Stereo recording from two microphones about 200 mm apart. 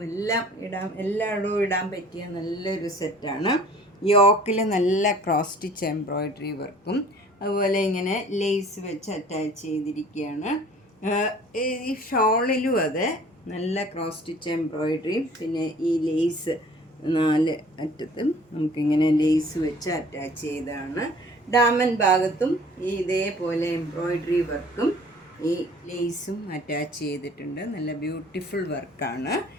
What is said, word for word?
എല്ലാം ഇടാൻ എല്ലായിടവും ഇടാൻ പറ്റിയ നല്ലൊരു സെറ്റാണ്. യോക്കിൽ നല്ല ക്രോസ് സ്റ്റിച്ച് എംബ്രോയ്ഡറി വർക്കും അതുപോലെ ഇങ്ങനെ ലേസ് വെച്ച് അറ്റാച്ച് ചെയ്തിരിക്കുകയാണ്. ഈ ഷോളിലും അതെ നല്ല ക്രോസ് സ്റ്റിച്ച് എംബ്രോയ്ഡറിയും പിന്നെ ഈ ലേസ് നാല് അറ്റത്തും നമുക്കിങ്ങനെ ലേസ് വെച്ച് അറ്റാച്ച് ചെയ്തതാണ്. ഡാമൻ ഭാഗത്തും ഈ ഇതേപോലെ എംബ്രോയ്ഡറി വർക്കും ഈ ലേസും അറ്റാച്ച് ചെയ്തിട്ടുണ്ട്. നല്ല ബ്യൂട്ടിഫുൾ വർക്കാണ്.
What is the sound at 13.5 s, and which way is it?
Speech, 30° left (ahead or behind).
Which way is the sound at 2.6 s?
20° left (ahead or behind).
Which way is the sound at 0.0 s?
15° left (ahead or behind).